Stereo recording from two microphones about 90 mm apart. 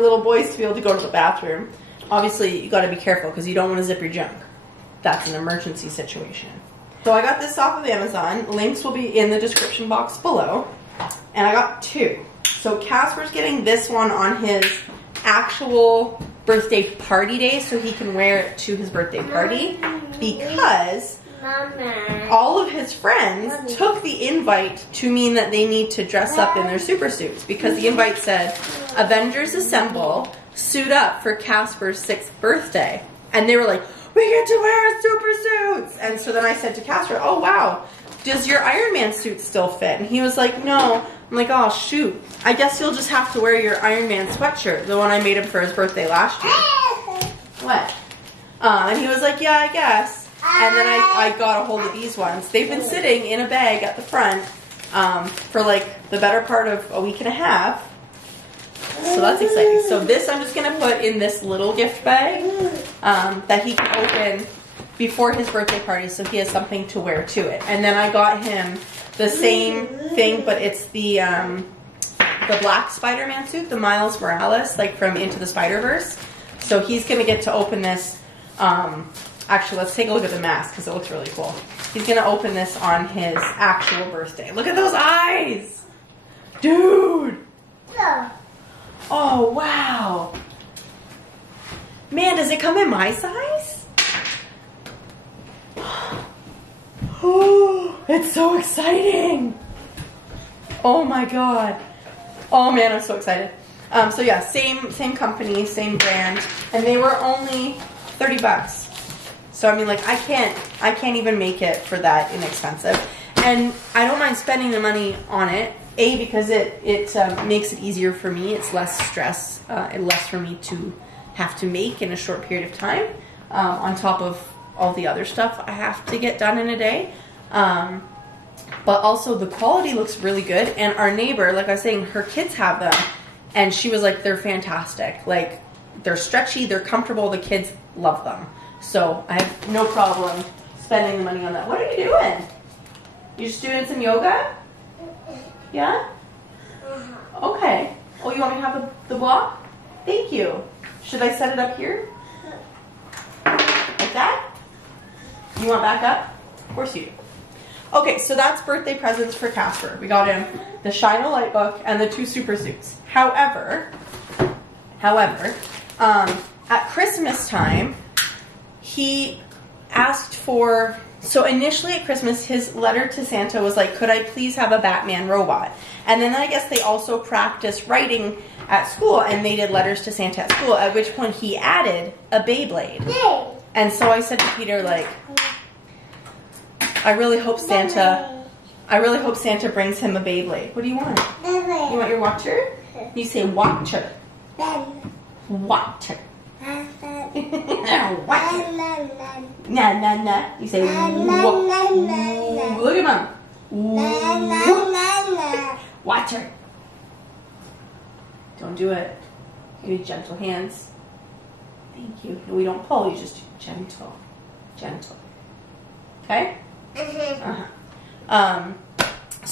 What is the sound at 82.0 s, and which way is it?
A woman's voice, 15° left (ahead or behind).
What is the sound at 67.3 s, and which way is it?
Speech, 20° right (ahead or behind).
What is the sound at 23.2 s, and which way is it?
A woman's voice, 20° left (ahead or behind).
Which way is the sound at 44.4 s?
15° left (ahead or behind).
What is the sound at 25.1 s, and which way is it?
A woman's voice, 15° left (ahead or behind).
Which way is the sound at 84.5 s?
15° left (ahead or behind).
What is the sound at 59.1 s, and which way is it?
Speech, 15° left (ahead or behind).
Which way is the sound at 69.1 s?
15° left (ahead or behind).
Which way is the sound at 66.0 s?
10° left (ahead or behind).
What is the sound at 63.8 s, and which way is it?
Speech, 25° right (ahead or behind).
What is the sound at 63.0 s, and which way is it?
Speech, 10° left (ahead or behind).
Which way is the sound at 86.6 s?
15° left (ahead or behind).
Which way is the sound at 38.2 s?
20° left (ahead or behind).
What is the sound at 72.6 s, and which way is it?
A woman's voice, 15° left (ahead or behind).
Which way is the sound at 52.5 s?
15° left (ahead or behind).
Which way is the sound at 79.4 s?
20° left (ahead or behind).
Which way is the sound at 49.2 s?
15° left (ahead or behind).